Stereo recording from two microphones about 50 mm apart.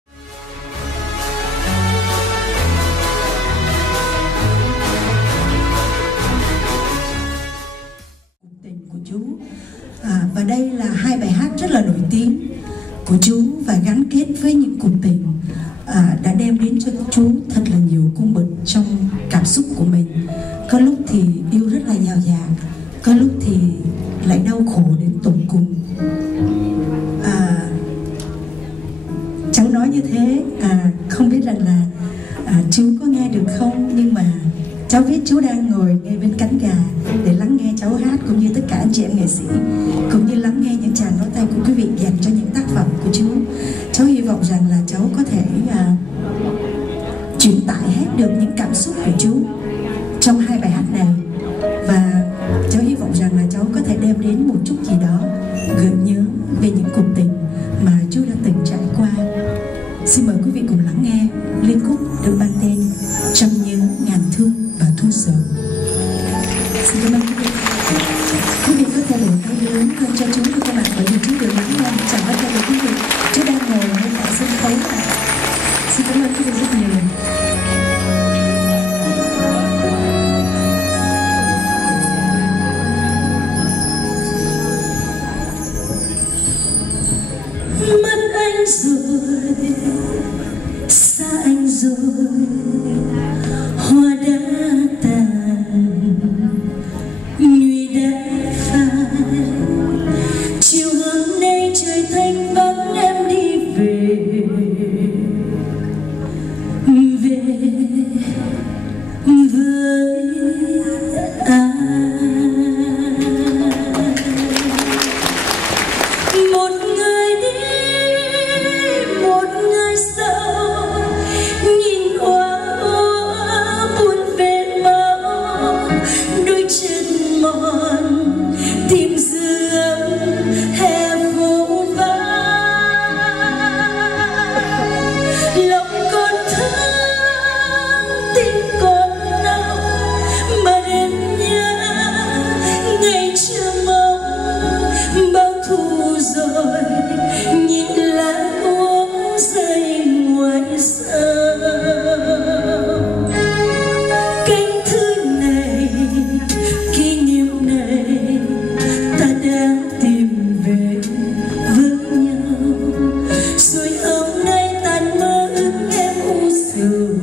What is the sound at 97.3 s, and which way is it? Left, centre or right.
Music, centre.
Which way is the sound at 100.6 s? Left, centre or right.
Centre.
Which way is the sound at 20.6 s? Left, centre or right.
Centre.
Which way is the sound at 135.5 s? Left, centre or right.
Centre.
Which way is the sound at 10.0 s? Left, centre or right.
Centre.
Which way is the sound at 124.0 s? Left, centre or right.
Centre.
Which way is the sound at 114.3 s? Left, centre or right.
Right.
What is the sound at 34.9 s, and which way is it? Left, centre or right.
A woman's voice, centre.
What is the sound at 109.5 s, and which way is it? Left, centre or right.
Music, centre.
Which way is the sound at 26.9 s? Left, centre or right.
Centre.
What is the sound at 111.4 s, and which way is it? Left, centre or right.
Humming, centre.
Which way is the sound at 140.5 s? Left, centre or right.
Centre.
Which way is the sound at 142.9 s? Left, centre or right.
Centre.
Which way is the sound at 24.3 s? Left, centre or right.
Centre.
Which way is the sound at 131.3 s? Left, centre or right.
Centre.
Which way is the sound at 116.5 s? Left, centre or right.
Centre.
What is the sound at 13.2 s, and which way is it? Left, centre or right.
A woman's voice, centre.